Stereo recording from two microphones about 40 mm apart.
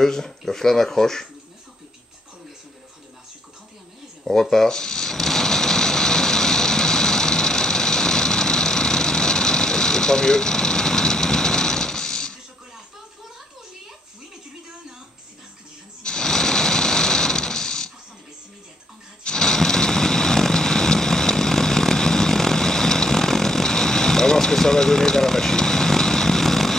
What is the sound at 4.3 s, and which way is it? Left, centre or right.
Sewing machine, centre.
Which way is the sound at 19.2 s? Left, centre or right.
Centre.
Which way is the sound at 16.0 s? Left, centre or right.
Centre.